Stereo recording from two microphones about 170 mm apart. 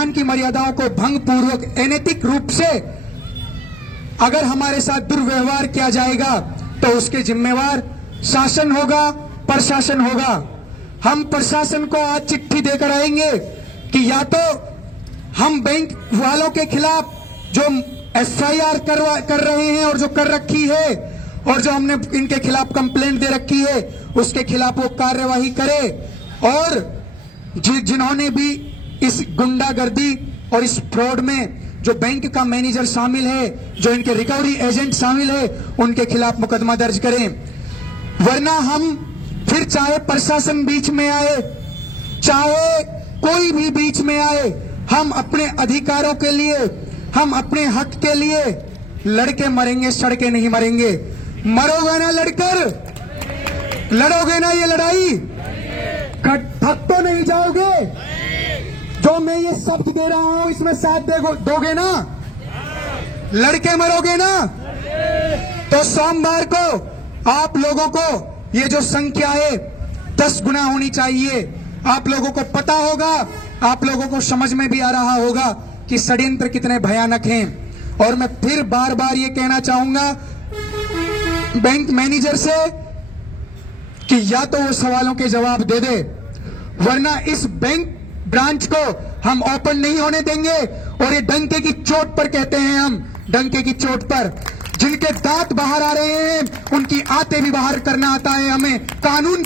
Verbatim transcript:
की मर्यादाओं को भंग पूर्वक अनैतिक रूप से अगर हमारे साथ दुर्व्यवहार किया जाएगा तो उसके जिम्मेवार शासन होगा, प्रशासन होगा। हम प्रशासन को आज चिट्ठी देकर आएंगे कि या तो हम बैंक वालों के खिलाफ जो एफ आई आर करवा कर रहे हैं और जो कर रखी है और जो हमने इनके खिलाफ कंप्लेंट दे रखी है उसके खिलाफ वो कार्यवाही करे, और जिन्होंने भी इस गुंडागर्दी और इस फ्रॉड में जो बैंक का मैनेजर शामिल है, जो इनके रिकवरी एजेंट शामिल है, उनके खिलाफ मुकदमा दर्ज करें। वरना हम फिर चाहे प्रशासन बीच में आए, चाहे कोई भी बीच में आए, हम अपने अधिकारों के लिए, हम अपने हक के लिए लड़के मरेंगे, सड़के नहीं मरेंगे। मरोगे ना लड़कर, लड़ोगे ना ये लड़ाई, थक तो नहीं जाओगे। जो मैं ये शब्द दे रहा हूं इसमें साथ दोगे ना, लड़के मरोगे ना। तो सोमवार को आप लोगों को ये जो संख्या है दस गुना होनी चाहिए। आप लोगों को पता होगा, आप लोगों को समझ में भी आ रहा होगा कि षड्यंत्र कितने भयानक हैं। और मैं फिर बार बार ये कहना चाहूंगा बैंक मैनेजर से कि या तो वो सवालों के जवाब दे दे, वरना इस बैंक ब्रांच को हम ओपन नहीं होने देंगे। और ये डंके की चोट पर कहते हैं हम, डंके की चोट पर। जिनके दांत बाहर आ रहे हैं उनकी आंतें भी बाहर करना आता है हमें। कानून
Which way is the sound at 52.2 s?
55° left (ahead or behind).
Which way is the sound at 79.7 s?
60° left (ahead or behind).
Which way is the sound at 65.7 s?
40° left (ahead or behind).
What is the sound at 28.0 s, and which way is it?
A man's voice, 55° left (ahead or behind).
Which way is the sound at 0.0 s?
50° left (ahead or behind).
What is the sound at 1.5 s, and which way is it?
A man's voice, 55° left (ahead or behind).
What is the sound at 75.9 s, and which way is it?
A man's voice, 60° left (ahead or behind).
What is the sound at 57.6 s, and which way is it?
Speech, 45° right (ahead or behind).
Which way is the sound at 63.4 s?
60° left (ahead or behind).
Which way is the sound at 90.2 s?
50° left (ahead or behind).